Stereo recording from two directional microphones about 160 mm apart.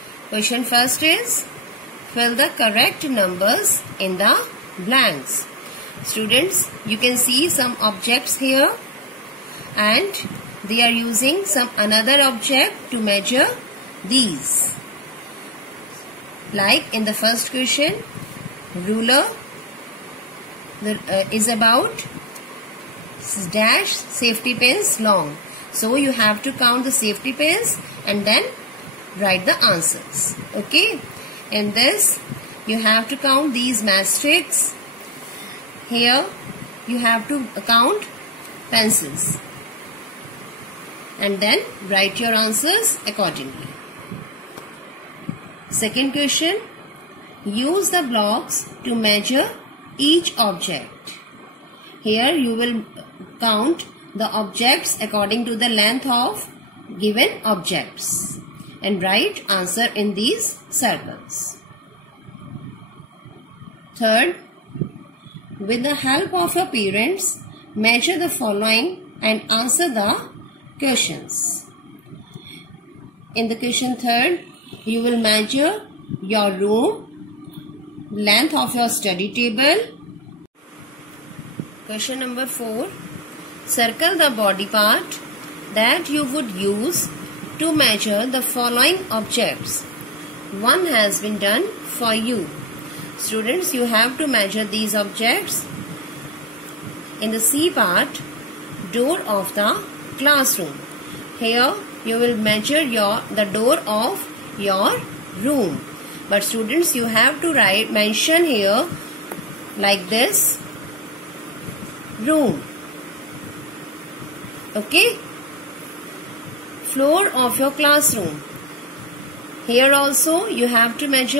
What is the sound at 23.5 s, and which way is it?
Speech, 60° left (ahead or behind).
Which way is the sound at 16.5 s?
65° left (ahead or behind).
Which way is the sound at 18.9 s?
65° left (ahead or behind).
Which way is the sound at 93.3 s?
50° left (ahead or behind).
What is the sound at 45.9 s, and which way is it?
A woman's voice, 55° left (ahead or behind).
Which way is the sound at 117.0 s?
50° left (ahead or behind).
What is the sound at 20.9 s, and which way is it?
Speech, 65° left (ahead or behind).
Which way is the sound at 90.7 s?
55° left (ahead or behind).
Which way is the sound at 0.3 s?
65° left (ahead or behind).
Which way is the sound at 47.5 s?
55° left (ahead or behind).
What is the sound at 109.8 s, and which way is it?
A woman's voice, 50° left (ahead or behind).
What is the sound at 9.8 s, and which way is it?
A woman's voice, 65° left (ahead or behind).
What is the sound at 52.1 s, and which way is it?
A woman's voice, 55° left (ahead or behind).